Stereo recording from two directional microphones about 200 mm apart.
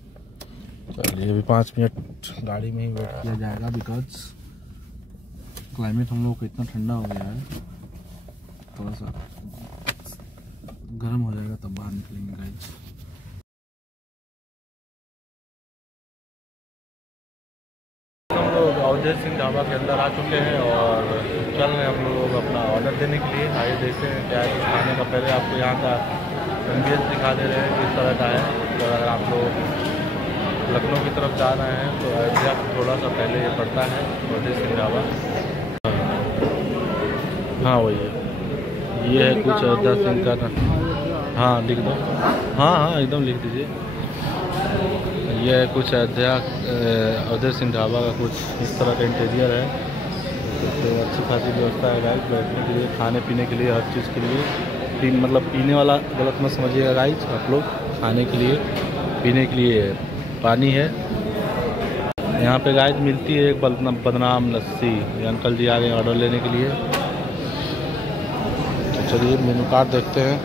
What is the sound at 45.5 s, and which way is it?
Speech, 5° right (ahead or behind).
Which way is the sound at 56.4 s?
15° right (ahead or behind).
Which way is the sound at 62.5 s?
10° right (ahead or behind).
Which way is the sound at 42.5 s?
5° right (ahead or behind).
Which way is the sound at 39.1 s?
10° right (ahead or behind).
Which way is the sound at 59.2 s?
15° right (ahead or behind).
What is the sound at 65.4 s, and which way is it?
A man's voice, 5° right (ahead or behind).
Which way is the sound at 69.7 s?
5° right (ahead or behind).